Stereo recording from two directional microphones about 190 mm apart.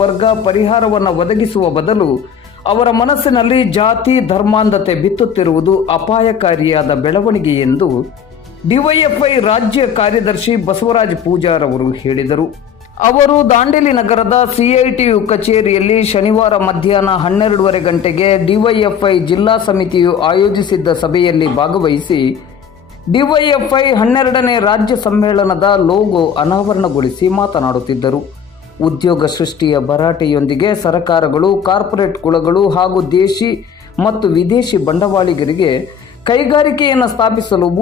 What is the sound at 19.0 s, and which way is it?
Speech, 25° left (ahead or behind).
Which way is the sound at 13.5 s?
40° left (ahead or behind).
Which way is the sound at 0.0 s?
30° left (ahead or behind).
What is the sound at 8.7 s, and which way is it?
A man's voice, 30° left (ahead or behind).